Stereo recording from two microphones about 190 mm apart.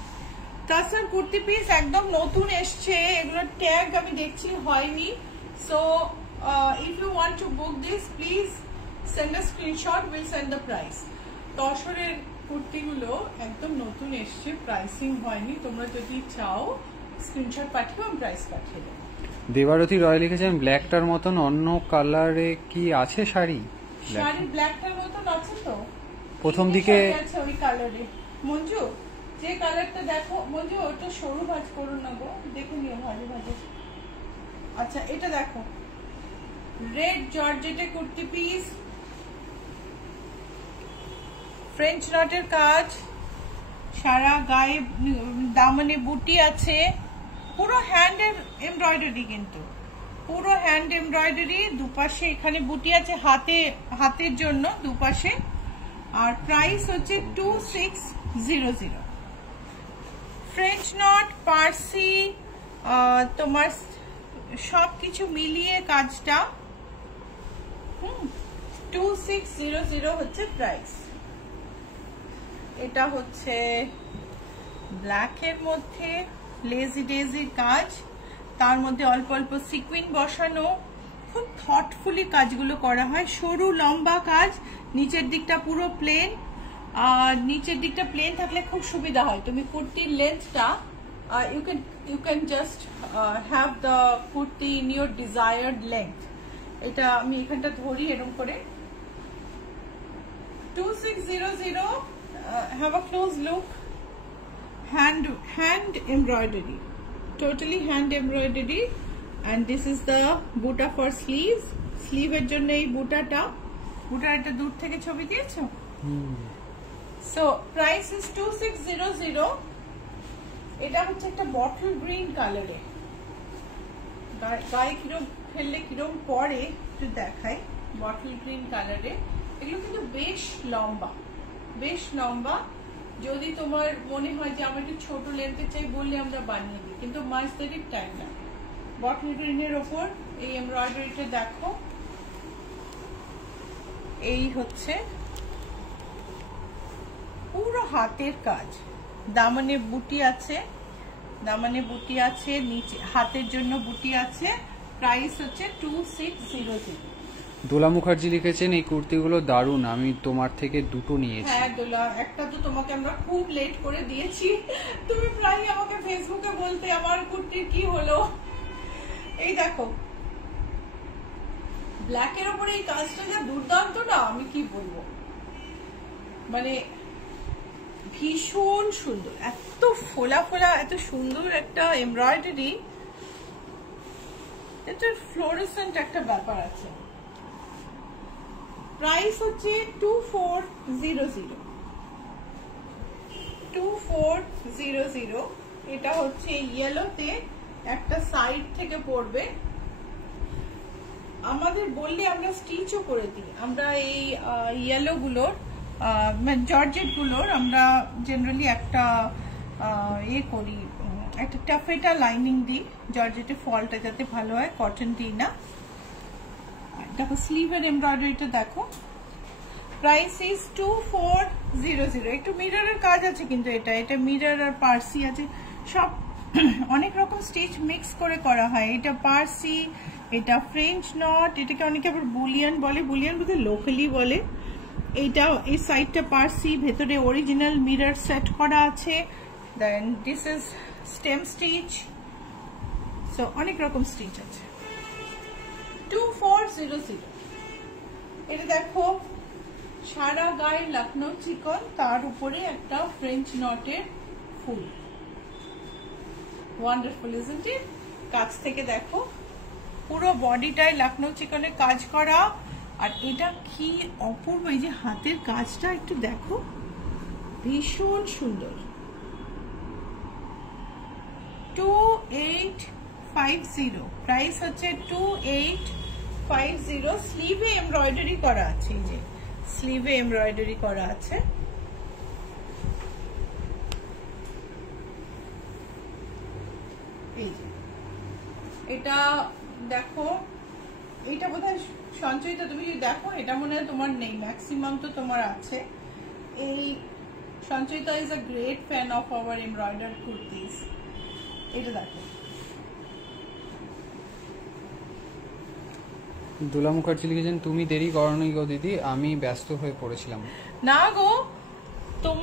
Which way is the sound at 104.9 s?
65° left (ahead or behind).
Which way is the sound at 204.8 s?
45° left (ahead or behind).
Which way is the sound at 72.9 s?
15° left (ahead or behind).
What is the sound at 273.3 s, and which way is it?
A woman's voice, 60° left (ahead or behind).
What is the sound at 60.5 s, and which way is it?
A woman's voice, 65° left (ahead or behind).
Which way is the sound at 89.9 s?
25° left (ahead or behind).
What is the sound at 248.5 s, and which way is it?
A woman's voice, 20° left (ahead or behind).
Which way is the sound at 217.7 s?
20° left (ahead or behind).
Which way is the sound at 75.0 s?
65° left (ahead or behind).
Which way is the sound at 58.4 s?
50° left (ahead or behind).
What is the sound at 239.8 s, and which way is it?
A woman's voice, 60° left (ahead or behind).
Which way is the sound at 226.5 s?
55° left (ahead or behind).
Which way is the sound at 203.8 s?
25° left (ahead or behind).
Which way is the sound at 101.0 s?
20° left (ahead or behind).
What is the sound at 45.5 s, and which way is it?
A woman's voice, 55° left (ahead or behind).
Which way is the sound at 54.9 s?
50° left (ahead or behind).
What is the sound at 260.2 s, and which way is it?
A woman's voice, 60° left (ahead or behind).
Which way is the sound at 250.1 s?
25° left (ahead or behind).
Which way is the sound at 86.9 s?
45° left (ahead or behind).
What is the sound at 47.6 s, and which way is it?
A woman's voice, 65° left (ahead or behind).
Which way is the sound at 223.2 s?
55° left (ahead or behind).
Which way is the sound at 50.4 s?
50° left (ahead or behind).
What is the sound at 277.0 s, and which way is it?
A woman's voice, 25° left (ahead or behind).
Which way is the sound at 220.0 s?
30° left (ahead or behind).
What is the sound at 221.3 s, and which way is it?
A woman's voice, 65° left (ahead or behind).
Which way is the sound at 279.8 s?
60° left (ahead or behind).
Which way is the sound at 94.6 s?
25° left (ahead or behind).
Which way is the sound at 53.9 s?
60° left (ahead or behind).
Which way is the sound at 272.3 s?
65° left (ahead or behind).